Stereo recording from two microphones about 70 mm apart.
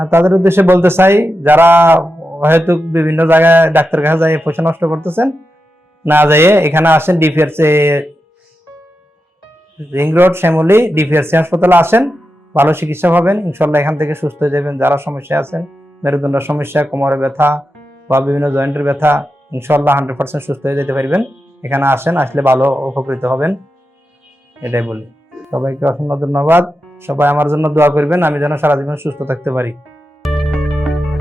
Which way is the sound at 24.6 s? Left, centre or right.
Right.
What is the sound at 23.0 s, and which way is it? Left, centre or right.
Speech, right.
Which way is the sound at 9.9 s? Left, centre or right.
Right.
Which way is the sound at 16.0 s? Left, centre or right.
Right.